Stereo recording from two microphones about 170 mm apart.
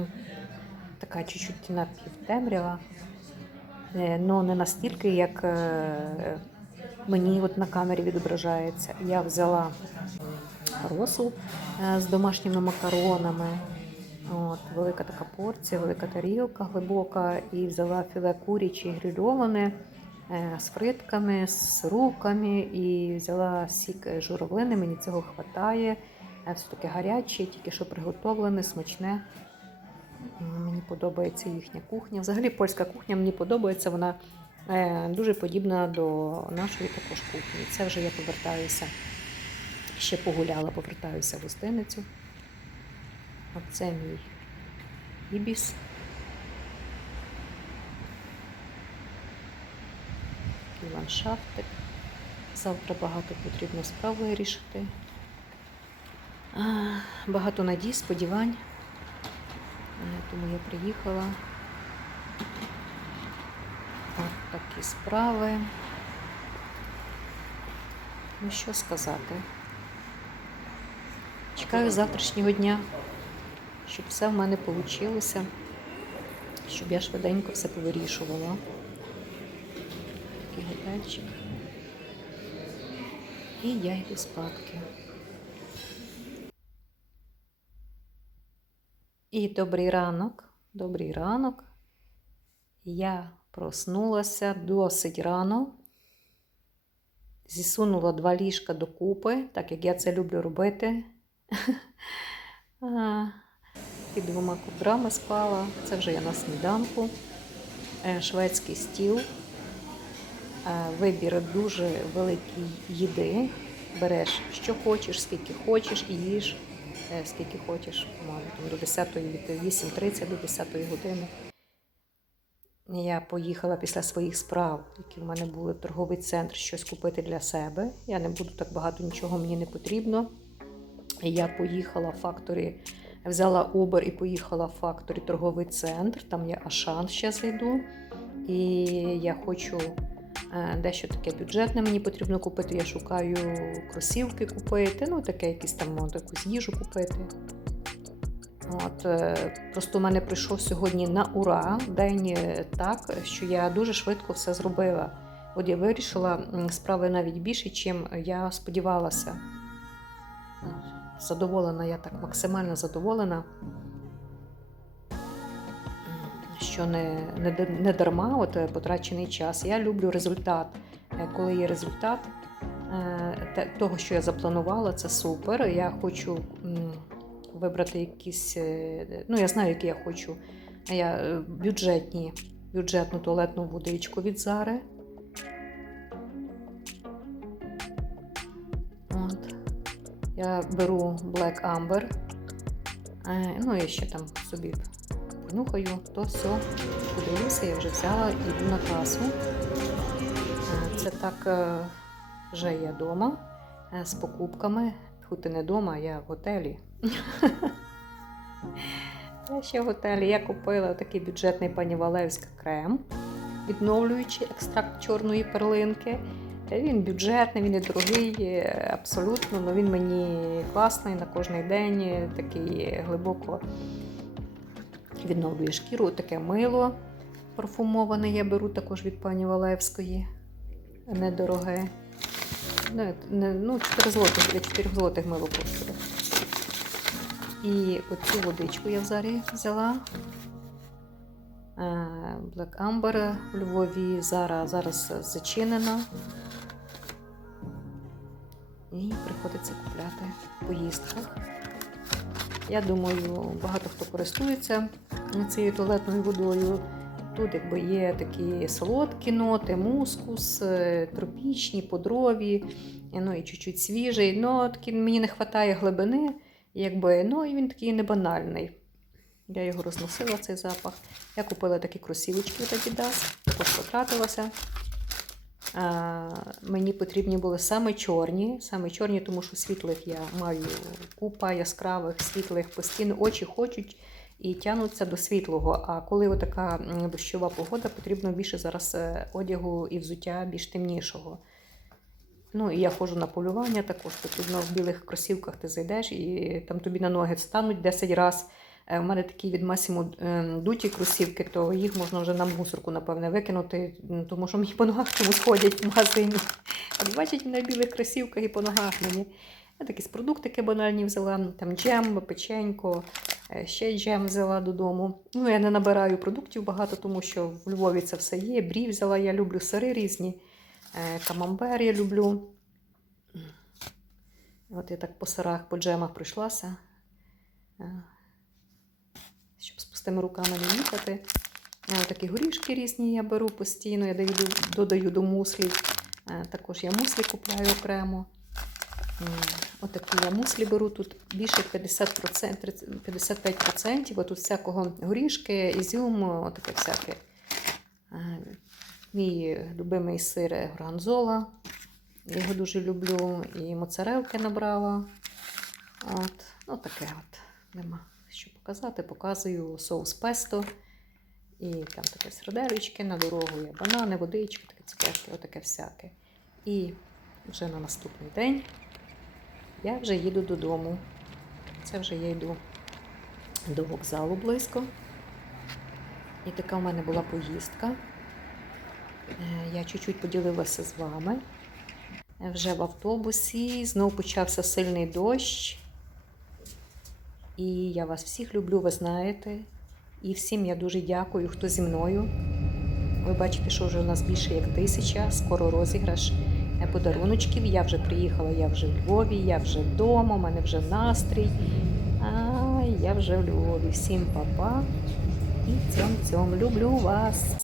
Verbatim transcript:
така чуть-чуть напівтемрява, але не настільки, як мені от на камері відображається. Я взяла росу з домашніми макаронами. От, велика така порція, велика тарілка глибока. І взяла філе куряче грильоване з фритками, з руками. І взяла сік журавлини, мені цього вистачає. Все таке гаряче, тільки що приготовлене, смачне. Мені подобається їхня кухня. Взагалі польська кухня мені подобається, вона дуже подібна до нашої також кухні. Це вже я повертаюся, ще погуляла, повертаюся в гостиницю. Оце мій ібіс. Такий ландшафтик. Завтра багато потрібно справ вирішити. Багато надій, сподівань. Тому я приїхала. От такі справи. Ну, що сказати. Чекаю завтрашнього дня, щоб все в мене вийшло, щоб я швиденько все повирішувала. Такий готельчик. І я йду спадки. І добрий ранок, добрий ранок. Я проснулася досить рано. Зісунула два ліжка докупи, так як я це люблю робити. Під двома ковдрами спала. Це вже я на сніданку. Шведський стіл. Вибір дуже великий їди. Береш, що хочеш, скільки хочеш, і їж, скільки хочеш. До десятої, від вісім тридцять до десятої години. Я поїхала після своїх справ, які в мене були в торговий центр, щось купити для себе. Я не буду так багато, нічого мені не потрібно. Я поїхала в Factory, взяла Uber і поїхала в Factory торговий центр. Там є Ашан, ще зайду. І я хочу дещо таке бюджетне мені потрібно купити. Я шукаю кросівки купити, ну таке якісь там, якусь їжу купити. От, просто в мене прийшов сьогодні на ура день так, що я дуже швидко все зробила. От я вирішила справи навіть більше, чим я сподівалася. Задоволена, я так максимально задоволена, що не, не, не дарма от, потрачений час. Я люблю результат. Коли є результат того, що я запланувала, це супер. Я хочу вибрати якісь, ну я знаю, які я хочу. Я бюджетні, бюджетну туалетну водичку від Зари. От. Я беру Black Amber. Ну і ще там собі понюхаю, то все. Подивлюся, я вже взяла, йду на касу. Це так, вже я вдома з покупками. Тут і не вдома, я в готелі. Ще в готелі я купила такий бюджетний пані Валевська крем, відновлюючий екстракт чорної перлинки. Він бюджетний, він не дорогий, абсолютно, але він мені класний на кожний день, такий глибоко відновлює шкіру. Таке мило парфумоване я беру також від пані Валевської, недороге. Ну, чотири злотих, для чотирьох злотих мило коштує. І оцю водичку я в Зарі взяла. Black Amber в Львові, Зара зараз зачинена. І приходиться купляти в поїздках. Я думаю, багато хто користується цією туалетною водою. Тут якби є такі солодкі ноти, мускус, тропічні, подрові, ну і чуть-чуть свіжий. Ну, такі, мені не вистачає глибини, якби, ну і він такий не банальний. Я його розносила, цей запах. Я купила такі кросівочки від Adidas, також потратилася. А, мені потрібні були саме чорні, саме чорні, тому що світлих я маю купа яскравих, світлих, постійно очі хочуть і тягнуться до світлого. А коли така дощова погода, потрібно більше зараз одягу і взуття більш темнішого. Ну, і я ходжу на полювання також, потрібно в білих кросівках ти зайдеш і там тобі на ноги стануть десять разів. У мене такі від Massimo дуті кросівки, то їх можна вже на мусорку, напевне, викинути, тому що мені по ногах чомусь ходять в магазині. От бачать мене в білих кросівках і по ногах мені. Я такі продуктики банальні взяла, там джем, печенько, ще джем взяла додому. Ну, я не набираю продуктів багато, тому що в Львові це все є. Брі взяла, я люблю сири різні, камамбер я люблю. От я так по сирах, по джемах пройшлася, щоб з пустими руками не їхати. Такі горішки різні я беру постійно, я додаю, додаю до муслів. Також я муслі купляю окремо. Отакі я муслі беру, тут більше п'ятдесят відсотків, п'ятдесят п'ять відсотків, тут всякого горішки, ізюм, отаке всяке. Мій любимий сир горгонзола, я його дуже люблю, і моцарелки набрала. От, ну таке от, нема що показати, показую соус песто, і там таке сердечки, на дорогу є банани, водички, таке цукерки, отаке всяке. І вже на наступний день я вже їду додому. Це вже я йду до вокзалу близько. І така в мене була поїздка. Я чуть-чуть поділилася з вами. Вже в автобусі, знову почався сильний дощ. І я вас всіх люблю, ви знаєте. І всім я дуже дякую, хто зі мною. Ви бачите, що вже у нас більше як тисяча, скоро розіграш подаруночків. Я вже приїхала, я вже в Львові, я вже вдома, у мене вже настрій. А я вже в Львові. Всім па-па. І цьом-цьом люблю вас.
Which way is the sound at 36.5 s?
80° left.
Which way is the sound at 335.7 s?
10° left (ahead or behind).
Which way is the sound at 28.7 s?
10° right (ahead or behind).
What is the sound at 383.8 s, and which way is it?
A woman's voice, centre (ahead or behind).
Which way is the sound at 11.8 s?
10° right (ahead or behind).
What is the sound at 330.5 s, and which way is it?
Speech, 5° left (ahead or behind).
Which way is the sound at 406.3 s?
10° right (ahead or behind).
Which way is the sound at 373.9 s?
5° left (ahead or behind).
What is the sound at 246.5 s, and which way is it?
Music, 30° left (ahead or behind).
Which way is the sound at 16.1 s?
10° right (ahead or behind).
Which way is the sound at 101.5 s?
Centre (ahead or behind).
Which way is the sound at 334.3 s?
15° left (ahead or behind).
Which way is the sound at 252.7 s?
5° right (ahead or behind).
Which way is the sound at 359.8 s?
5° right (ahead or behind).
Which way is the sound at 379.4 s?
Centre (ahead or behind).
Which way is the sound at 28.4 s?
10° left (ahead or behind).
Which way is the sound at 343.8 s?
5° right (ahead or behind).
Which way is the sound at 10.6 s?
10° right (ahead or behind).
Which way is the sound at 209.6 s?
Centre (ahead or behind).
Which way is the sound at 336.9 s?
10° left (ahead or behind).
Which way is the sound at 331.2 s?
15° left (ahead or behind).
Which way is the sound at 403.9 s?
Centre (ahead or behind).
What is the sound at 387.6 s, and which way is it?
A woman's voice, centre (ahead or behind).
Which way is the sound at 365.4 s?
5° right (ahead or behind).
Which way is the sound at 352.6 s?
5° right (ahead or behind).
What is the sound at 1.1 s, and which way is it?
A woman's voice, centre (ahead or behind).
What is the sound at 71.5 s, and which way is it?
Vehicle, centre (ahead or behind).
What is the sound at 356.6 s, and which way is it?
Speech, 5° right (ahead or behind).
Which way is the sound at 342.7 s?
15° left (ahead or behind).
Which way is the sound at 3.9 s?
Centre (ahead or behind).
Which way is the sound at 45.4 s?
Centre (ahead or behind).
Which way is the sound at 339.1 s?
5° left (ahead or behind).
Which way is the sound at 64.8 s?
Centre (ahead or behind).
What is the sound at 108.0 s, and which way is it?
Speech, centre (ahead or behind).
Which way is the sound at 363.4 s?
25° left (ahead or behind).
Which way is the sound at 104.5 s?
Centre (ahead or behind).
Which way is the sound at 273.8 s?
5° right (ahead or behind).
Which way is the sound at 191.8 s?
Centre (ahead or behind).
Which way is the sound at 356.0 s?
15° left (ahead or behind).